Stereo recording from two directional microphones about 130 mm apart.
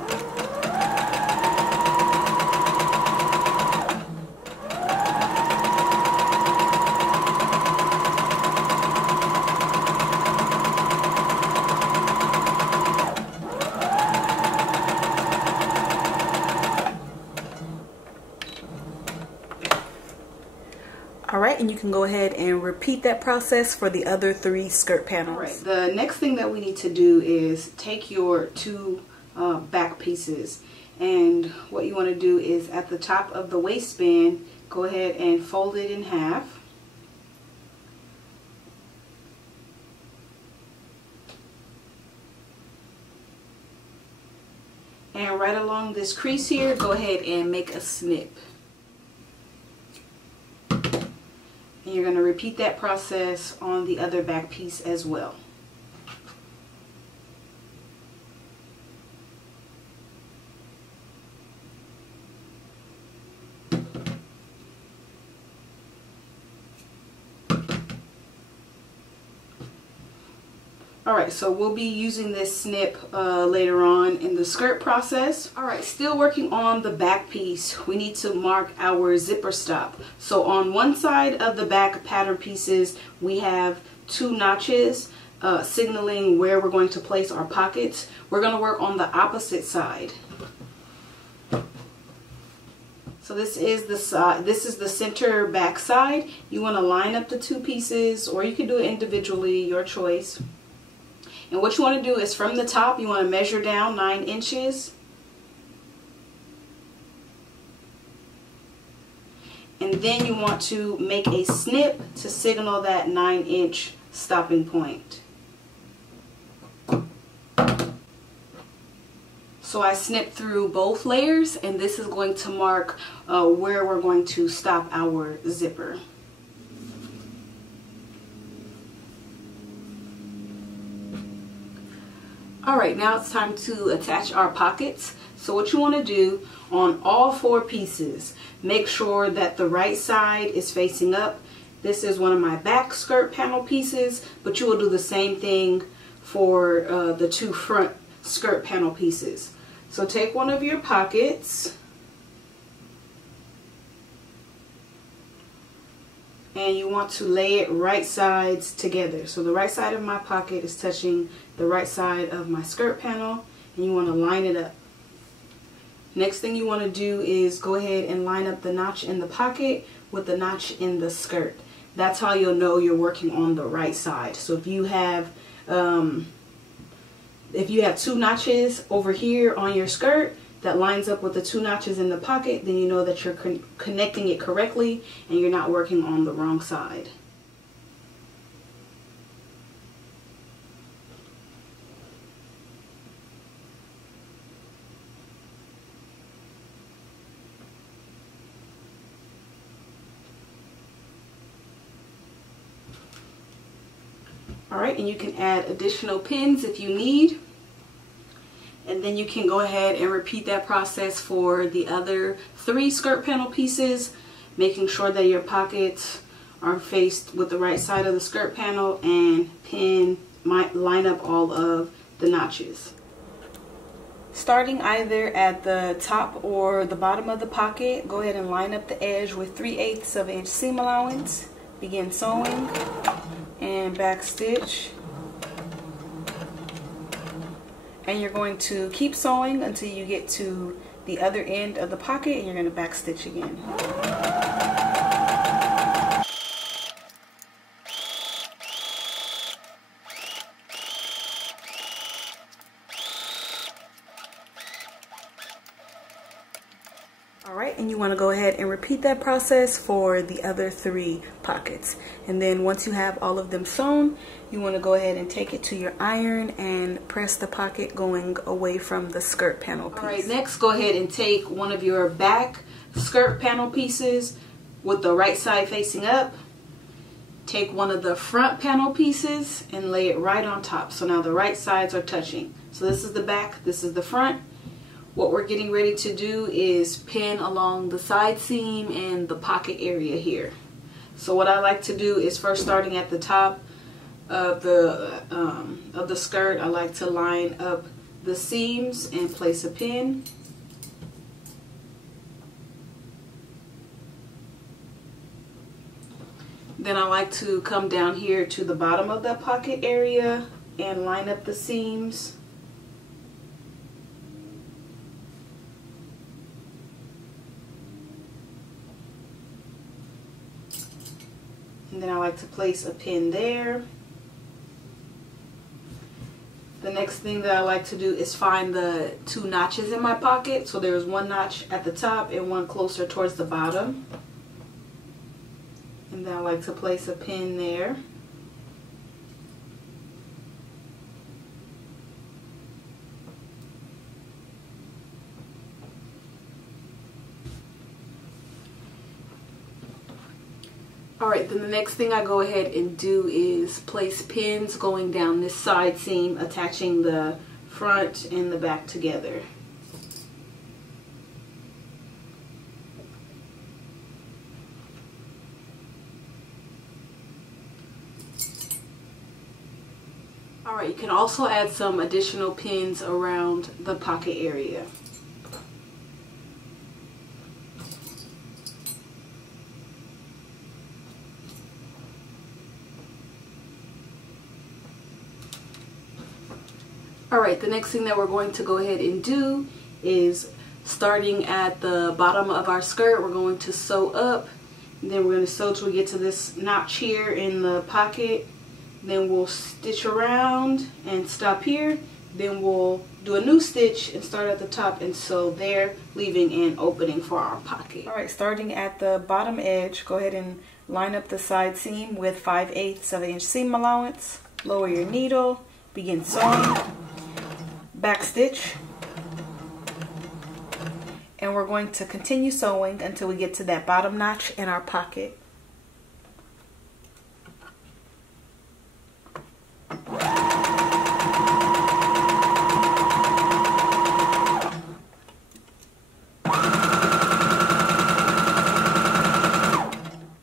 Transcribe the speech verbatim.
Alright, and you can go ahead and repeat that process for the other three skirt panels. Right. The next thing that we need to do is take your two uh, back pieces, and what you want to do is at the top of the waistband, go ahead and fold it in half. And right along this crease here, go ahead and make a snip. And you're going to repeat that process on the other back piece as well. Alright, so we'll be using this snip uh, later on in the skirt process. Alright, still working on the back piece, we need to mark our zipper stop. So on one side of the back pattern pieces, we have two notches uh, signaling where we're going to place our pockets. We're going to work on the opposite side. So this is the side, this is the center back side. You want to line up the two pieces, or you can do it individually, your choice. And what you want to do is from the top, you want to measure down nine inches. And then you want to make a snip to signal that nine inch stopping point. So I snipped through both layers, and this is going to mark uh, where we're going to stop our zipper. Alright, now it's time to attach our pockets. So what you want to do on all four pieces, make sure that the right side is facing up. This is one of my back skirt panel pieces, but you will do the same thing for uh, the two front skirt panel pieces. So take one of your pockets and you want to lay it right sides together. So the right side of my pocket is touching the right side of my skirt panel, and you want to line it up. Next thing you want to do is go ahead and line up the notch in the pocket with the notch in the skirt. That's how you'll know you're working on the right side. So if you have um, if you have two notches over here on your skirt that lines up with the two notches in the pocket, then you know that you're con connecting it correctly and you're not working on the wrong side. Alright, and you can add additional pins if you need. And then you can go ahead and repeat that process for the other three skirt panel pieces, making sure that your pockets are faced with the right side of the skirt panel and pin, might line up all of the notches. Starting either at the top or the bottom of the pocket, go ahead and line up the edge with three eighths of an inch seam allowance. Begin sewing and back stitch. And you're going to keep sewing until you get to the other end of the pocket, and you're going to back stitch again. Alright, and you want to go ahead and repeat that process for the other three pockets. And then once you have all of them sewn, you want to go ahead and take it to your iron and press the pocket going away from the skirt panel piece. Alright, next go ahead and take one of your back skirt panel pieces with the right side facing up. Take one of the front panel pieces and lay it right on top. So now the right sides are touching. So this is the back, this is the front. What we're getting ready to do is pin along the side seam and the pocket area here. So what I like to do is first, starting at the top of the um, of the skirt, I like to line up the seams and place a pin. Then I like to come down here to the bottom of that pocket area and line up the seams. And then I like to place a pin there. The next thing that I like to do is find the two notches in my pocket. So there's one notch at the top and one closer towards the bottom. And then I like to place a pin there. Alright, then the next thing I go ahead and do is place pins going down this side seam, attaching the front and the back together. Alright, you can also add some additional pins around the pocket area. Alright, the next thing that we're going to go ahead and do is, starting at the bottom of our skirt, we're going to sew up. And then we're going to sew till we get to this notch here in the pocket. Then we'll stitch around and stop here. Then we'll do a new stitch and start at the top and sew there, leaving an opening for our pocket. Alright, starting at the bottom edge, go ahead and line up the side seam with five eighths of an inch seam allowance. Lower your needle, begin sewing. Back stitch, and we're going to continue sewing until we get to that bottom notch in our pocket.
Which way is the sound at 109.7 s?
Centre (ahead or behind).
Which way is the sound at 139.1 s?
Centre (ahead or behind).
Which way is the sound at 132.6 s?
5° left (ahead or behind).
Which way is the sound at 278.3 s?
5° left (ahead or behind).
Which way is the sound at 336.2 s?
Centre (ahead or behind).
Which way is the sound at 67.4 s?
10° right (ahead or behind).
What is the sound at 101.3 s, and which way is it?
Speech, centre (ahead or behind).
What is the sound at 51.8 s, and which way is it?
Speech, centre (ahead or behind).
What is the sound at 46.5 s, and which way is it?
Speech, centre (ahead or behind).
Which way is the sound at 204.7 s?
5° left (ahead or behind).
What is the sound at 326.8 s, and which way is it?
Speech, centre (ahead or behind).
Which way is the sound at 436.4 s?
5° right (ahead or behind).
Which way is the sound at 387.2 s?
10° left (ahead or behind).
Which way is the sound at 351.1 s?
10° left (ahead or behind).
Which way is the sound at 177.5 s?
5° left (ahead or behind).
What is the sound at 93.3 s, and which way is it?
Speech, centre (ahead or behind).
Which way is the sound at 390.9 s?
10° left (ahead or behind).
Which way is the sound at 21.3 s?
20° left (ahead or behind).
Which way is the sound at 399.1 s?
5° left (ahead or behind).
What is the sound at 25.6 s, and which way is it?
Speech, centre (ahead or behind).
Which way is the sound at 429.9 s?
5° right (ahead or behind).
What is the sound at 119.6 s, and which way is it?
Speech, centre (ahead or behind).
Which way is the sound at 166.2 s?
5° left (ahead or behind).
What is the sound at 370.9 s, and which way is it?
Speech, 5° left (ahead or behind).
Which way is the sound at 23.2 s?
20° left (ahead or behind).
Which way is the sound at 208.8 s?
5° right (ahead or behind).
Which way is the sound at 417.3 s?
5° right (ahead or behind).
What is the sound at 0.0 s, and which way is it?
Sewing machine, 5° right (ahead or behind).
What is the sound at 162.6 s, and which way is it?
Speech, 5° left (ahead or behind).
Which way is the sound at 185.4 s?
Centre (ahead or behind).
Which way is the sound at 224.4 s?
Centre (ahead or behind).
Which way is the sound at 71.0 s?
Centre (ahead or behind).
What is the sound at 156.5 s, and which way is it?
Speech, centre (ahead or behind).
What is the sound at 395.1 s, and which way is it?
Speech, 5° left (ahead or behind).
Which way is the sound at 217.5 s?
5° left (ahead or behind).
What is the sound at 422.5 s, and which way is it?
Speech, 10° left (ahead or behind).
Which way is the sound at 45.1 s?
Centre (ahead or behind).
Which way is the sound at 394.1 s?
10° left (ahead or behind).